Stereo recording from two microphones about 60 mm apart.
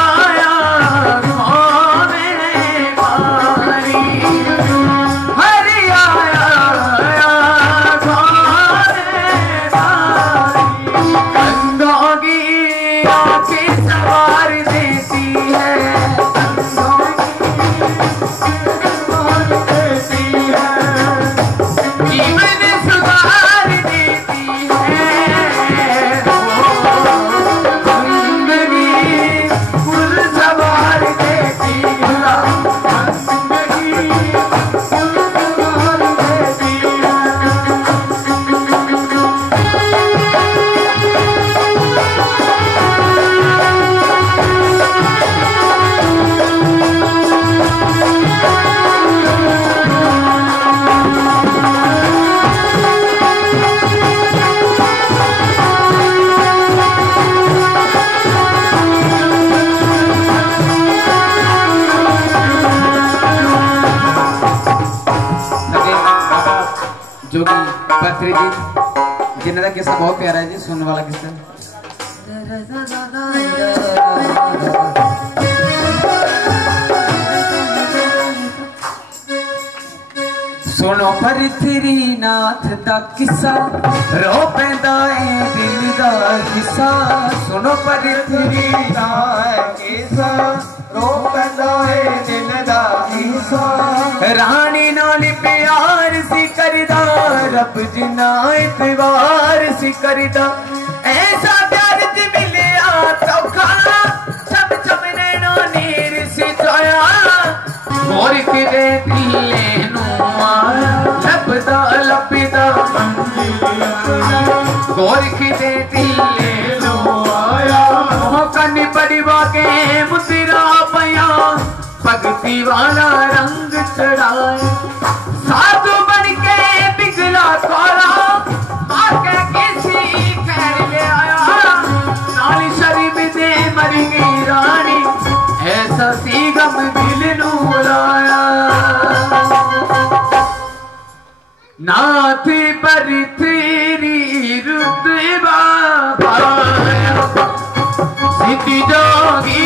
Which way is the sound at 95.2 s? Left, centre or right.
Left.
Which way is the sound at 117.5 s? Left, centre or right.
Left.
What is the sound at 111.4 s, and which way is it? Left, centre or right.
Music, left.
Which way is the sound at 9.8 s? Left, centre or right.
Centre.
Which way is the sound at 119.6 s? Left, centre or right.
Left.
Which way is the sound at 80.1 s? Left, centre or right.
Left.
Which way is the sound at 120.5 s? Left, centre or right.
Centre.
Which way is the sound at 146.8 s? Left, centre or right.
Centre.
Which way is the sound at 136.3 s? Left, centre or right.
Left.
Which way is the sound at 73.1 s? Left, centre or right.
Left.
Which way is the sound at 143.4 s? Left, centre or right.
Left.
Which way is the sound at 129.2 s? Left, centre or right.
Left.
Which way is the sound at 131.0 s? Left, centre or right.
Left.